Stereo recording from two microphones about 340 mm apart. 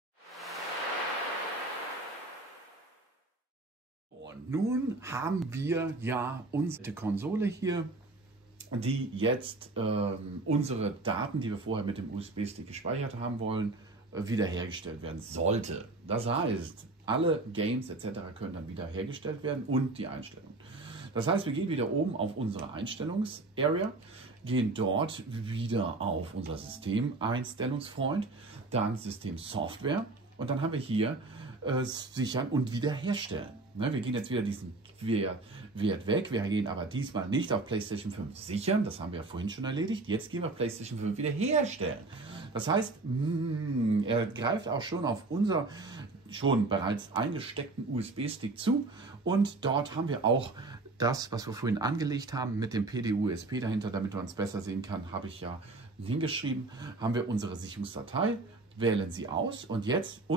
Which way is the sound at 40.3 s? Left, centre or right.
Centre.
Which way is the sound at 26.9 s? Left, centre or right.
Centre.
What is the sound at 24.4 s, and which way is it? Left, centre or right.
Speech, centre.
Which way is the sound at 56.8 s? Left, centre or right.
Centre.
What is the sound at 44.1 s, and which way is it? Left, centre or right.
Speech, centre.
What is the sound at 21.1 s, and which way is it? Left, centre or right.
Speech, centre.